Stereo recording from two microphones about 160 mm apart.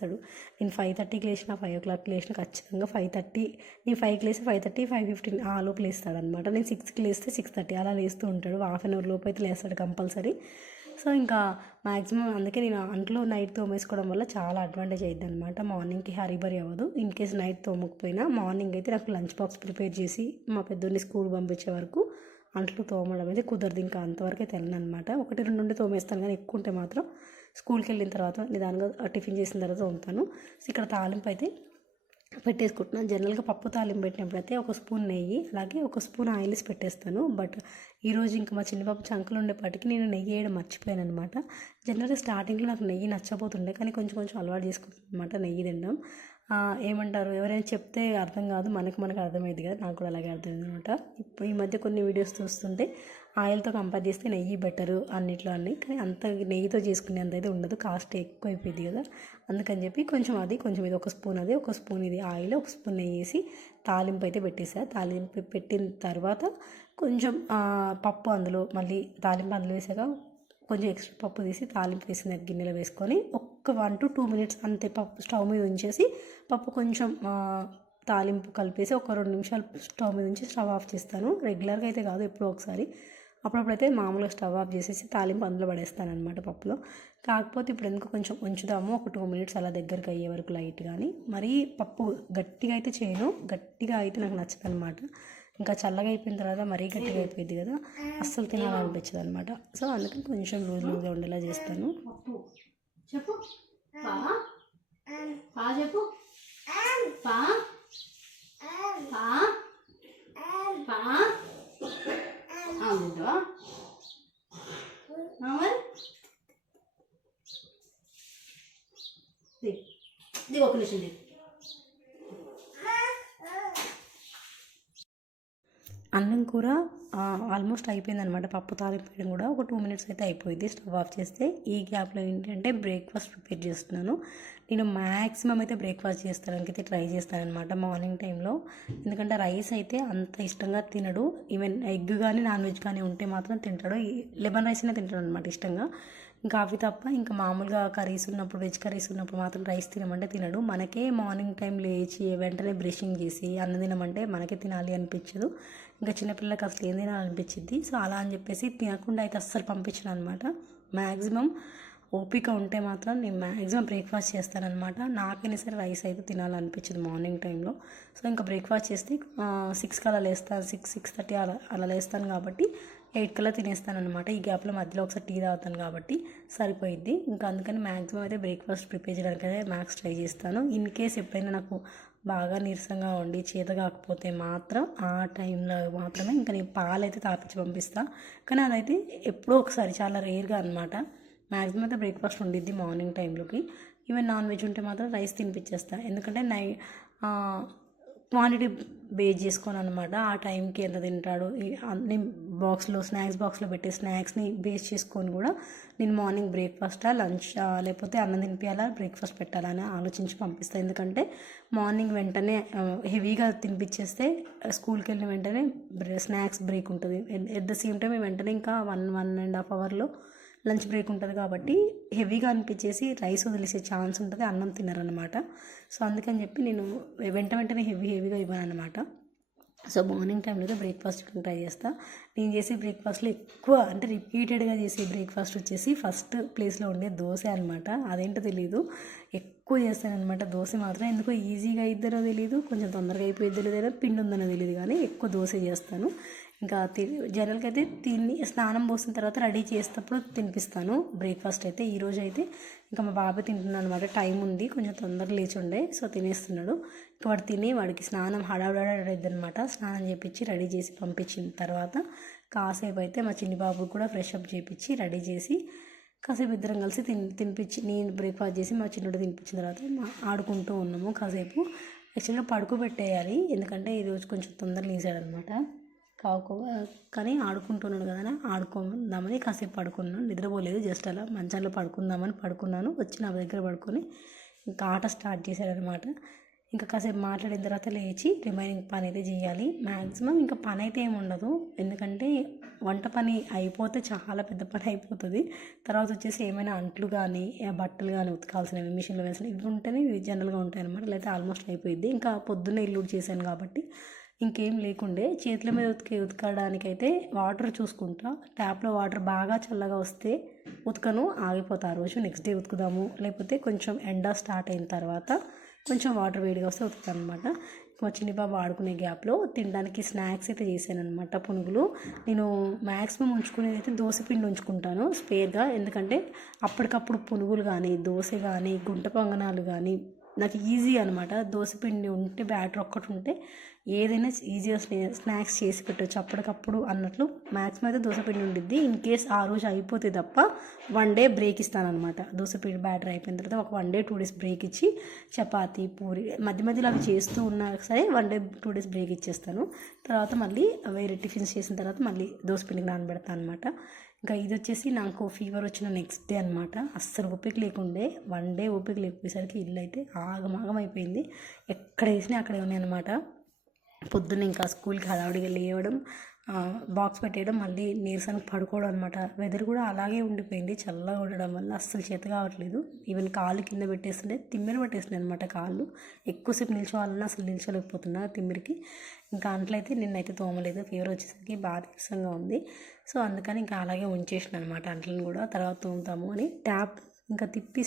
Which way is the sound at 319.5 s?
15° right (ahead or behind).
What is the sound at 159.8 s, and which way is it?
A woman's voice, 15° right (ahead or behind).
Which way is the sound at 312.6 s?
30° right (ahead or behind).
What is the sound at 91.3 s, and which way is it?
A woman's voice, 15° right (ahead or behind).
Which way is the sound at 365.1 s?
10° right (ahead or behind).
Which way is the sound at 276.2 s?
35° right (ahead or behind).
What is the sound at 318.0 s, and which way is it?
A woman's voice, 15° right (ahead or behind).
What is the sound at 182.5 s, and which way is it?
A woman's voice, 15° right (ahead or behind).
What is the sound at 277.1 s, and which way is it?
A woman's voice, 15° right (ahead or behind).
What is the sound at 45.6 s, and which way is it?
A woman's voice, 20° right (ahead or behind).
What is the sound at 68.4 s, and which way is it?
A woman's voice, 20° right (ahead or behind).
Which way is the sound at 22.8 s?
20° right (ahead or behind).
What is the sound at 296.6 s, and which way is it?
A woman's voice, 20° right (ahead or behind).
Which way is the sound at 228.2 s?
20° right (ahead or behind).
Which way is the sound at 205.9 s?
15° right (ahead or behind).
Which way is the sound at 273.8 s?
15° right (ahead or behind).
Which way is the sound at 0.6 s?
15° right (ahead or behind).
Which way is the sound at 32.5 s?
25° right (ahead or behind).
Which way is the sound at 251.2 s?
15° right (ahead or behind).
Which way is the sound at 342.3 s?
20° right (ahead or behind).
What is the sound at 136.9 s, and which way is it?
A woman's voice, 20° right (ahead or behind).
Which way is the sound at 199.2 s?
15° right (ahead or behind).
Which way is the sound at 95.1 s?
15° right (ahead or behind).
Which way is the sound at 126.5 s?
20° right (ahead or behind).